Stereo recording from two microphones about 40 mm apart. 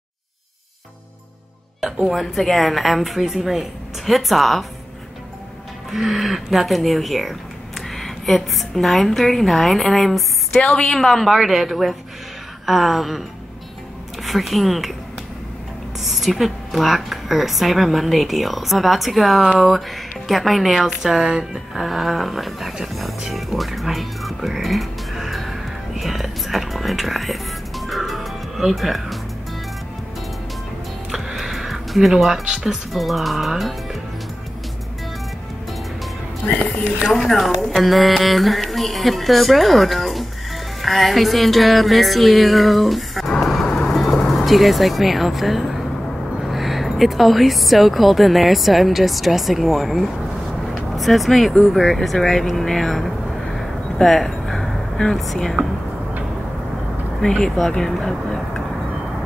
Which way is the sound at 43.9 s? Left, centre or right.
Centre.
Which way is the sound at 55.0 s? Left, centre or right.
Left.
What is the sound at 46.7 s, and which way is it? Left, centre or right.
Speech, centre.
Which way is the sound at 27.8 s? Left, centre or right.
Centre.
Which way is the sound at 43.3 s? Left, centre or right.
Centre.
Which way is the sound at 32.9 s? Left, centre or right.
Centre.